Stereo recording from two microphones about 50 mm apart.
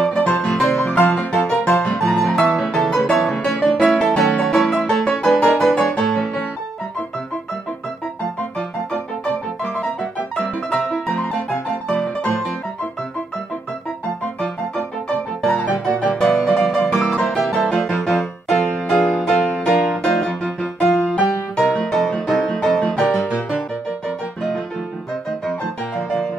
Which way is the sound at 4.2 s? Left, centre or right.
Centre.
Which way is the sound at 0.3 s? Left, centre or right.
Centre.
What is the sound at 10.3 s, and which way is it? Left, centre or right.
Music, left.